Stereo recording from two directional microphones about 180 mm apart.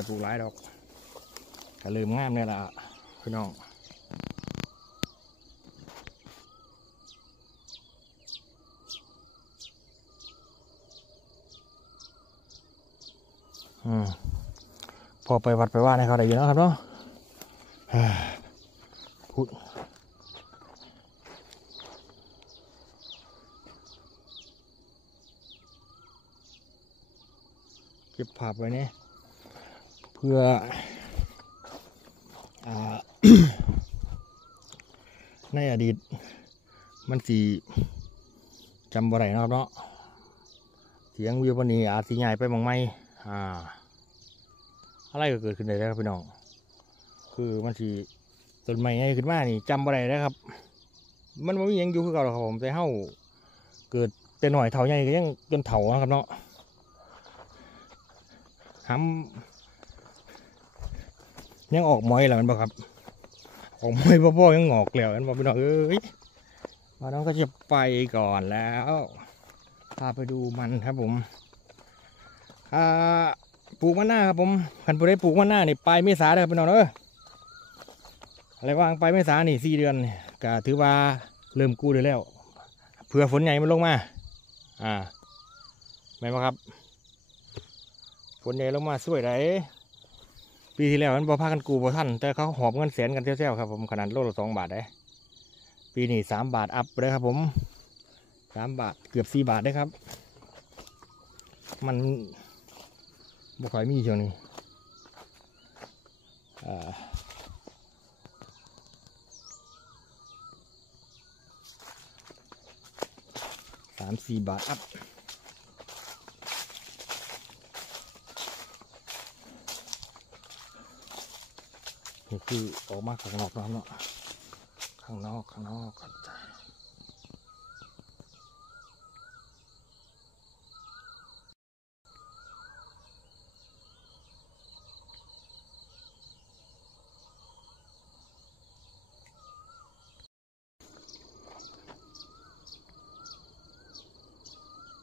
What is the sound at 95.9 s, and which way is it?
Speech, 10° left (ahead or behind).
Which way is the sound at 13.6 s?
20° left (ahead or behind).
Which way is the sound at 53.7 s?
20° left (ahead or behind).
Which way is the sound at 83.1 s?
Centre (ahead or behind).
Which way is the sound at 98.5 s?
50° left (ahead or behind).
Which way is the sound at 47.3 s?
35° left (ahead or behind).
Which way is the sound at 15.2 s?
Centre (ahead or behind).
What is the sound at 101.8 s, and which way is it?
Speech, 55° left (ahead or behind).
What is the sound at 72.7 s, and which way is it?
Speech, 60° left (ahead or behind).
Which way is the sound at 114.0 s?
45° left (ahead or behind).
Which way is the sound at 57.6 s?
50° left (ahead or behind).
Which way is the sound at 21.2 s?
10° left (ahead or behind).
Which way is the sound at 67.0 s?
20° left (ahead or behind).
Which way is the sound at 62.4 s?
65° left (ahead or behind).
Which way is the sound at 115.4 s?
20° left (ahead or behind).